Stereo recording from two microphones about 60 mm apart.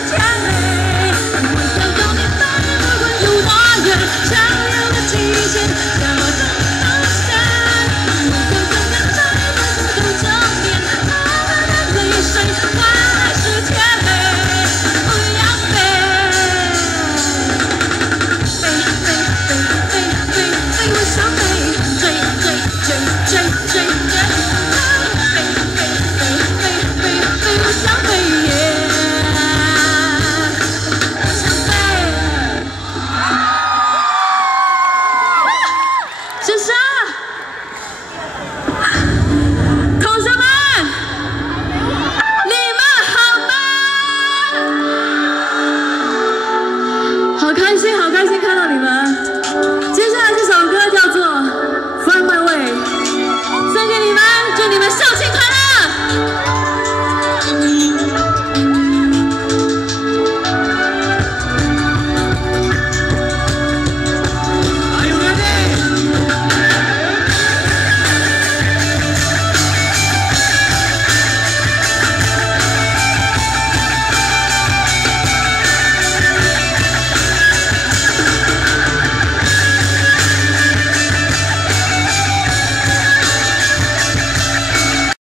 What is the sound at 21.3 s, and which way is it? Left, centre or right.
Music, centre.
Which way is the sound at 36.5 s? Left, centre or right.
Centre.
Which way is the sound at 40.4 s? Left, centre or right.
Centre.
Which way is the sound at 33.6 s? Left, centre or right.
Centre.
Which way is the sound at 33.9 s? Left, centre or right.
Centre.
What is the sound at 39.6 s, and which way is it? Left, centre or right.
Music, centre.